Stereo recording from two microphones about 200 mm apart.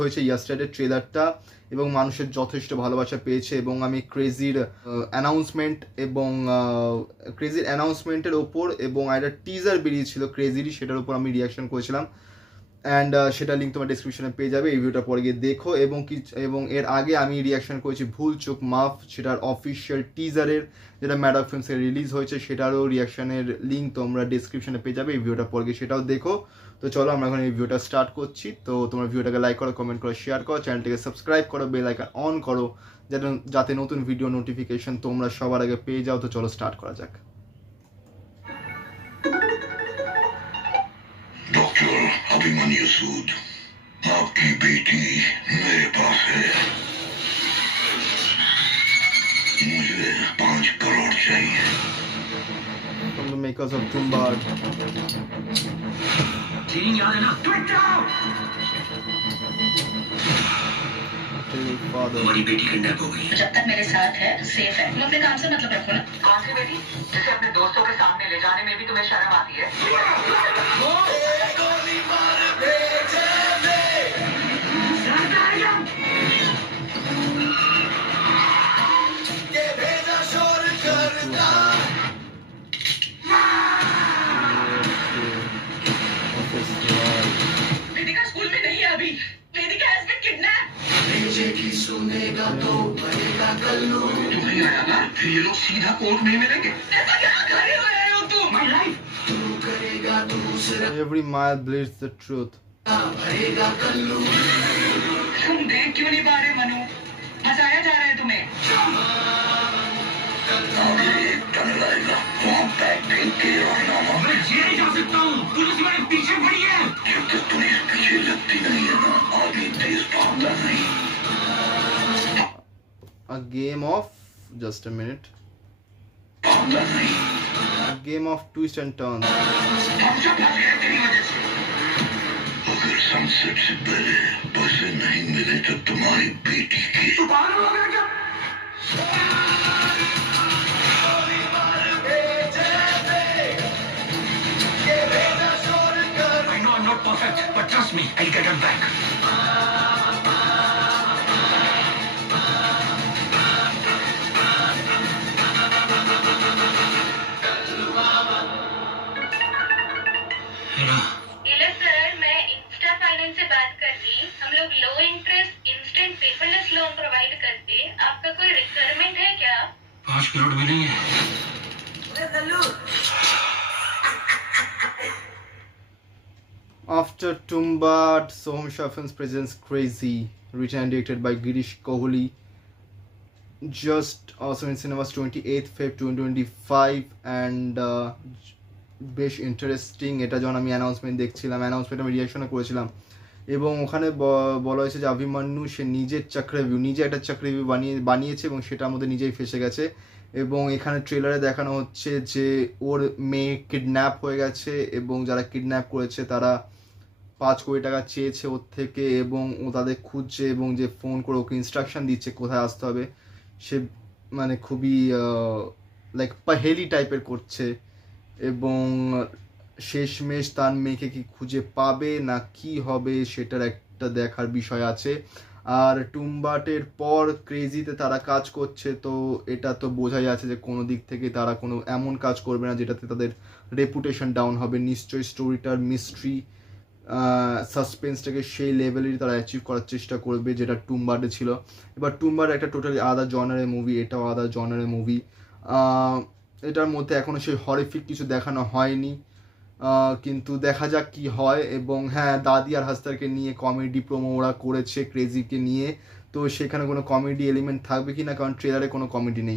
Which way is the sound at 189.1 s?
Centre (ahead or behind).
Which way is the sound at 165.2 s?
55° right (ahead or behind).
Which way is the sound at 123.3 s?
Centre (ahead or behind).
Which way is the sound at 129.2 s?
55° right (ahead or behind).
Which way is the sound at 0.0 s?
Centre (ahead or behind).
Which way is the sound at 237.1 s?
Centre (ahead or behind).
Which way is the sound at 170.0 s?
55° right (ahead or behind).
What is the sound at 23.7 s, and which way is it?
Speech, centre (ahead or behind).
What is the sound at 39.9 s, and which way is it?
Music, 55° right (ahead or behind).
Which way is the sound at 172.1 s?
55° right (ahead or behind).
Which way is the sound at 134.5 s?
55° right (ahead or behind).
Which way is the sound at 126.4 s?
55° right (ahead or behind).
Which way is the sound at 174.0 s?
55° right (ahead or behind).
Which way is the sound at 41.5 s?
55° right (ahead or behind).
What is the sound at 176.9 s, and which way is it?
Speech, centre (ahead or behind).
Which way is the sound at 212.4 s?
Centre (ahead or behind).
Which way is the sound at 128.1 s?
Centre (ahead or behind).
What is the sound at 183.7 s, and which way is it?
Speech, centre (ahead or behind).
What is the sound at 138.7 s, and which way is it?
Music, 55° right (ahead or behind).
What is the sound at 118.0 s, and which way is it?
Music, 55° right (ahead or behind).